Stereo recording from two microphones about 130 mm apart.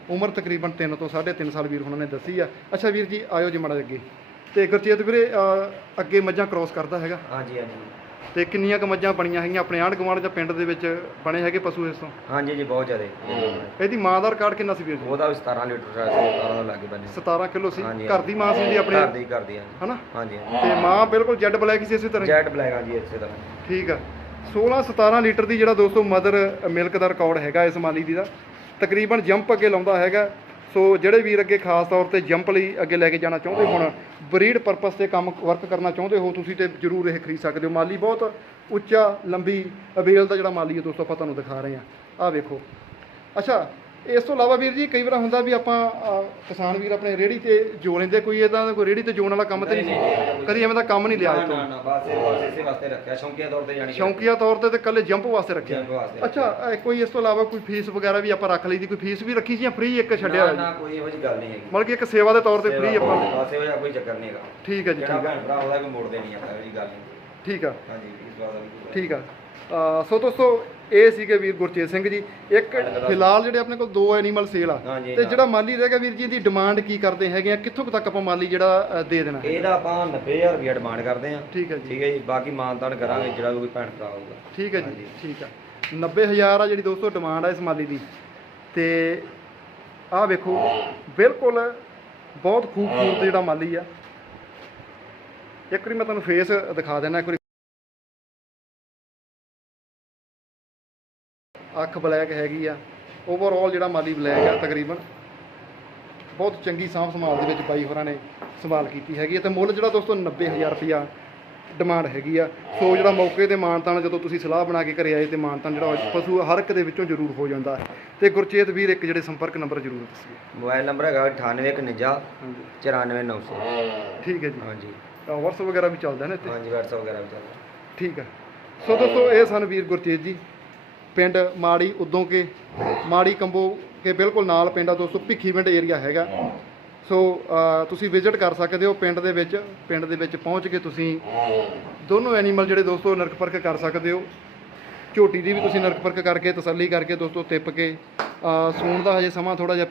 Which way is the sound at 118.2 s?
5° right (ahead or behind).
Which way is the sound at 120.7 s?
25° right (ahead or behind).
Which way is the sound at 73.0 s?
25° right (ahead or behind).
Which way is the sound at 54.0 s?
5° right (ahead or behind).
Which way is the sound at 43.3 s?
15° right (ahead or behind).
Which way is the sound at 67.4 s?
10° left (ahead or behind).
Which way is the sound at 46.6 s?
35° right (ahead or behind).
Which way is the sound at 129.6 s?
15° right (ahead or behind).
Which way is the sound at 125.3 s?
Centre (ahead or behind).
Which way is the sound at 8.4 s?
Centre (ahead or behind).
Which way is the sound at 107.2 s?
35° right (ahead or behind).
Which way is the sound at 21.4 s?
5° left (ahead or behind).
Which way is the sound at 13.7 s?
5° left (ahead or behind).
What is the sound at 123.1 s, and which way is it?
A man's voice, 20° right (ahead or behind).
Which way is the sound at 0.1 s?
25° right (ahead or behind).